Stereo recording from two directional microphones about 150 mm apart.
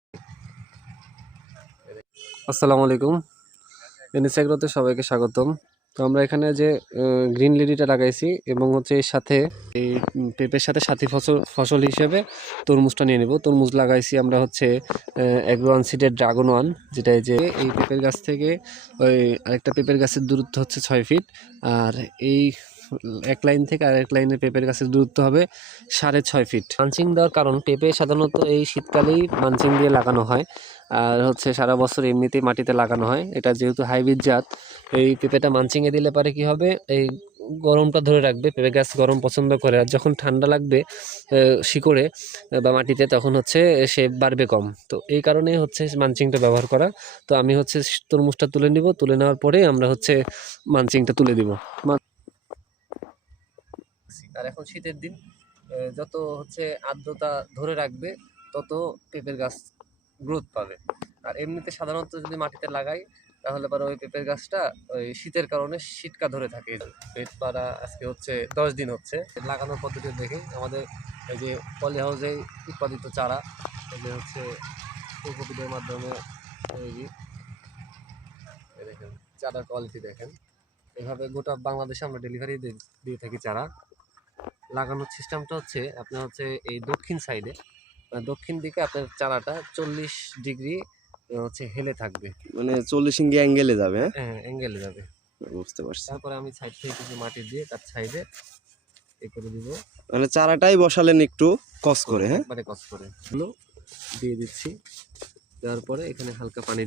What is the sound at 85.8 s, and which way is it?
Speech, 15° right (ahead or behind).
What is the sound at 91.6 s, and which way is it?
Speech, 50° right (ahead or behind).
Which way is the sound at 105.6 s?
85° right.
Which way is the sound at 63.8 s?
45° right (ahead or behind).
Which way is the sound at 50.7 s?
75° right (ahead or behind).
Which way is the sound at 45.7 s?
85° right.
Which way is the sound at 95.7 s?
40° right (ahead or behind).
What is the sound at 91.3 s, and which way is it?
A man's voice, 30° right (ahead or behind).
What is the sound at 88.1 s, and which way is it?
Speech, 30° right (ahead or behind).